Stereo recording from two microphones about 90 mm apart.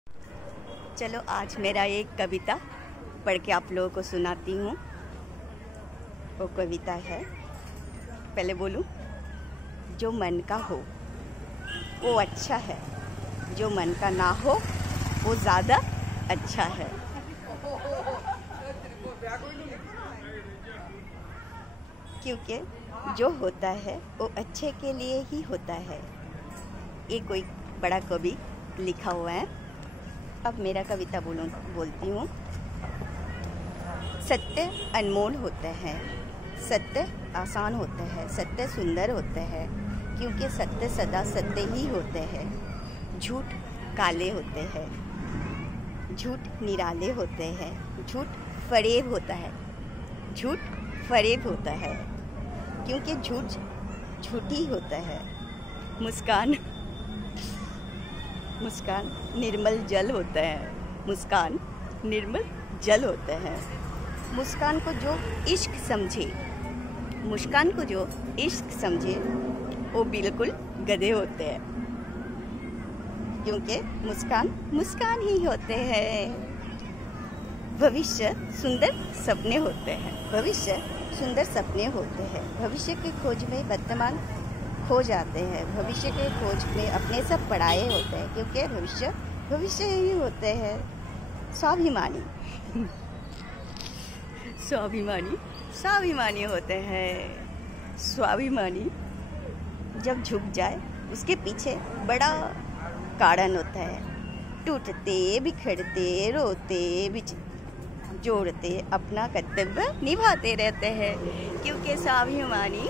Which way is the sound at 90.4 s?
10° left (ahead or behind).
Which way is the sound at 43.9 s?
Centre (ahead or behind).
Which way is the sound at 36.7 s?
Centre (ahead or behind).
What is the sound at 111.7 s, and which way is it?
A woman's voice, 15° left (ahead or behind).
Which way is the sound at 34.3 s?
Centre (ahead or behind).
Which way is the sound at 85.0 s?
10° left (ahead or behind).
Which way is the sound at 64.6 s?
20° left (ahead or behind).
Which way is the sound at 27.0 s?
5° left (ahead or behind).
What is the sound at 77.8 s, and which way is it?
A woman's voice, 10° left (ahead or behind).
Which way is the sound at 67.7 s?
5° right (ahead or behind).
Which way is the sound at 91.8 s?
10° left (ahead or behind).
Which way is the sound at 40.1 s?
Centre (ahead or behind).